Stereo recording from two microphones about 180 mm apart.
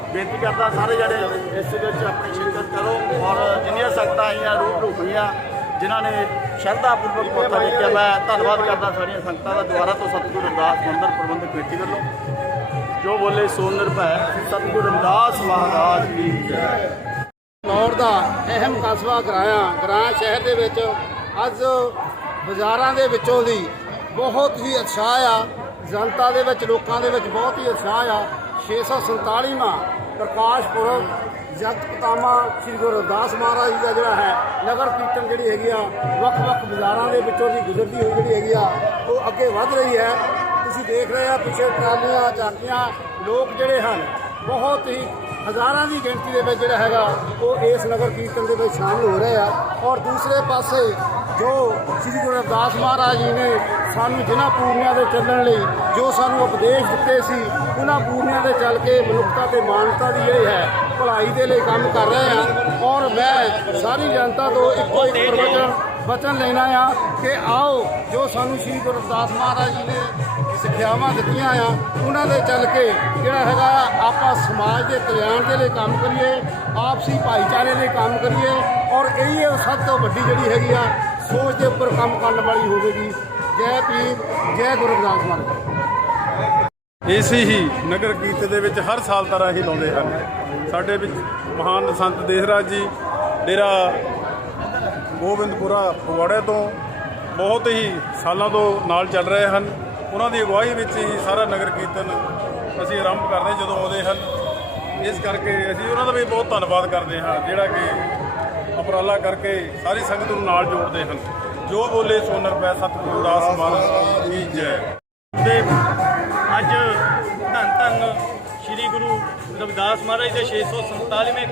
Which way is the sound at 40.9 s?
15° right (ahead or behind).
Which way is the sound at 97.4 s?
Centre (ahead or behind).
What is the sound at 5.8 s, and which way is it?
Speech, centre (ahead or behind).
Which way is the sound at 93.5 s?
Centre (ahead or behind).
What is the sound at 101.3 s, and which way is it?
A man's voice, 5° left (ahead or behind).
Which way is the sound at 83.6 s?
5° right (ahead or behind).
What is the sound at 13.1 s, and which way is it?
Speech, 5° left (ahead or behind).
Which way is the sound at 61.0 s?
10° right (ahead or behind).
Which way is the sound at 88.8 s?
Centre (ahead or behind).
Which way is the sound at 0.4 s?
Centre (ahead or behind).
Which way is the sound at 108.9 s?
10° right (ahead or behind).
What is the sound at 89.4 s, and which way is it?
A man's voice, 15° right (ahead or behind).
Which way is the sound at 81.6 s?
Centre (ahead or behind).